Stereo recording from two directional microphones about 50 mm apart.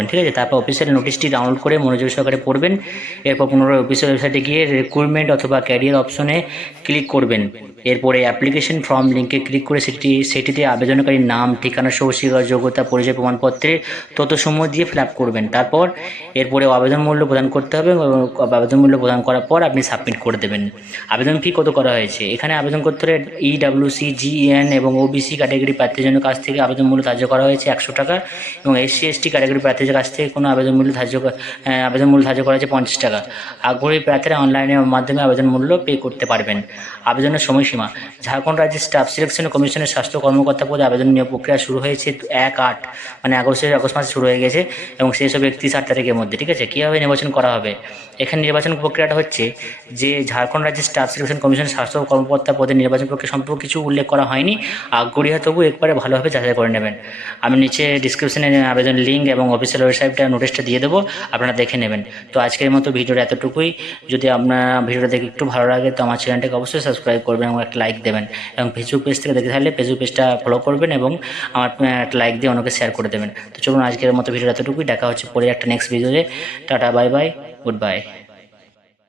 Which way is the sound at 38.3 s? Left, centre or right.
Centre.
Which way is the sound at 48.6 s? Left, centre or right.
Left.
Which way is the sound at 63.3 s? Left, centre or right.
Right.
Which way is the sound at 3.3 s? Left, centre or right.
Left.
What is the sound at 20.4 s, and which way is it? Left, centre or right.
Speech, left.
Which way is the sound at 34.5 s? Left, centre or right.
Left.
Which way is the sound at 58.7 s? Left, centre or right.
Left.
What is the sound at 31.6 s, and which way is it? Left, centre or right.
Speech, centre.